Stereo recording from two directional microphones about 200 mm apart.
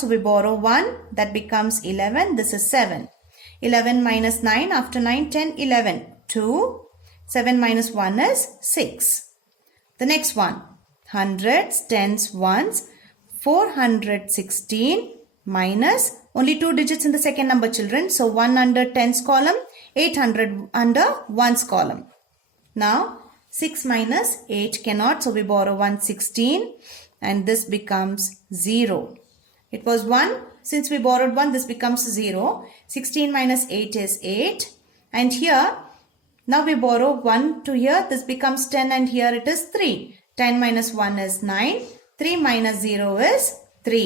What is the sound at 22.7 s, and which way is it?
A woman's voice, 50° right (ahead or behind).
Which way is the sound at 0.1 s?
45° right (ahead or behind).